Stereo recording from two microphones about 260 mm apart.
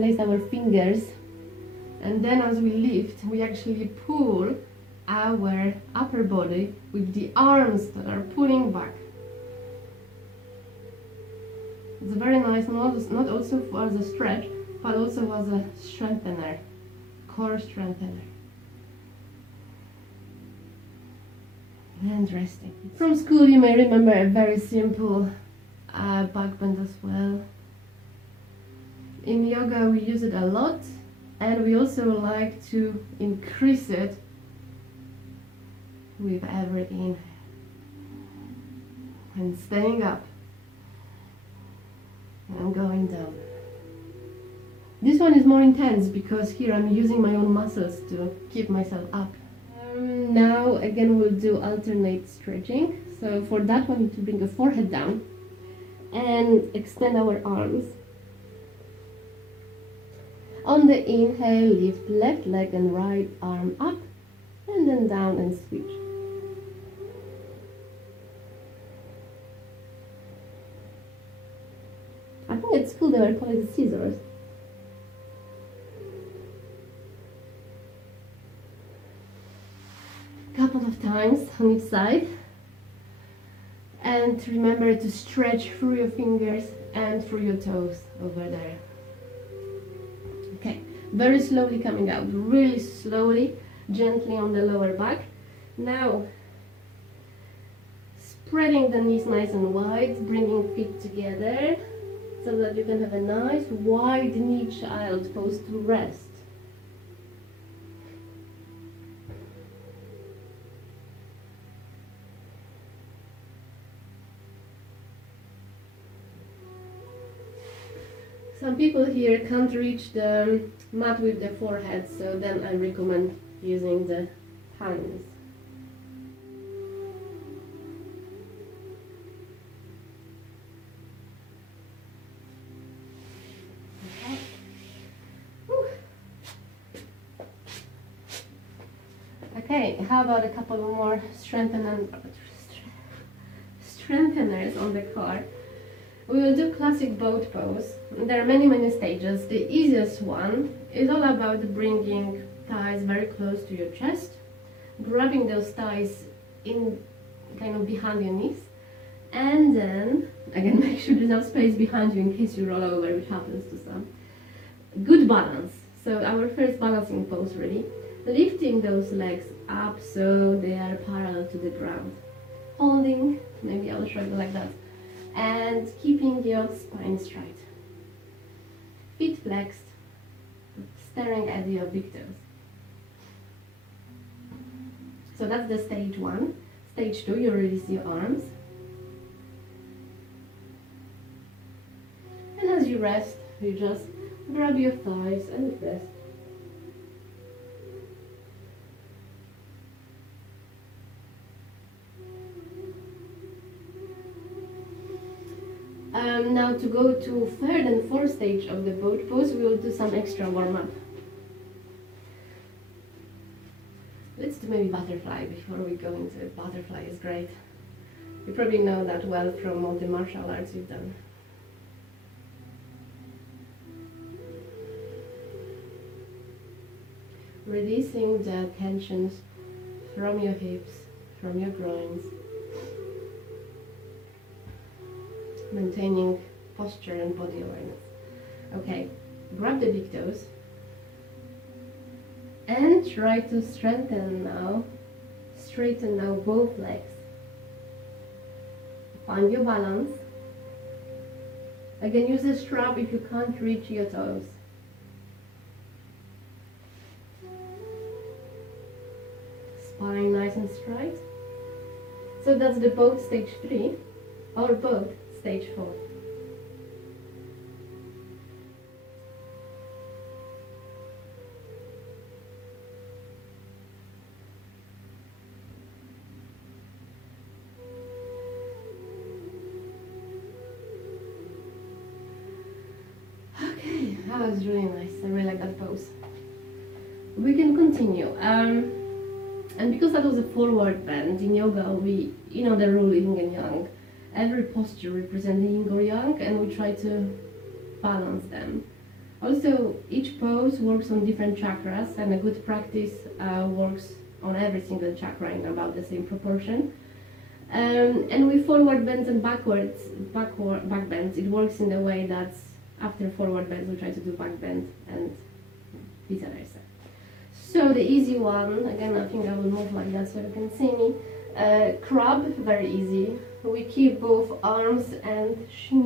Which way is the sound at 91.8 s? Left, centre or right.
Right.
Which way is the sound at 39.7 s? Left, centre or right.
Right.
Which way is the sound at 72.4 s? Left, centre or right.
Right.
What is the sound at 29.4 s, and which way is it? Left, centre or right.
A woman's voice, right.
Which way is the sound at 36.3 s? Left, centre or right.
Right.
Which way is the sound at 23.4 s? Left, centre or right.
Centre.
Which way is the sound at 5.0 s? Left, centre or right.
Right.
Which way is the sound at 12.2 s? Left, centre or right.
Right.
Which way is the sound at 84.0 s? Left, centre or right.
Right.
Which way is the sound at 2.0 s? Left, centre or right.
Right.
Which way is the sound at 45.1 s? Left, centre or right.
Right.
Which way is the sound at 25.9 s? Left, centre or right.
Right.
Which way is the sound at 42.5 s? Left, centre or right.
Right.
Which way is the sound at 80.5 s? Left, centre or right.
Right.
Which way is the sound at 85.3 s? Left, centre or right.
Right.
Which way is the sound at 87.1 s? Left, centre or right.
Right.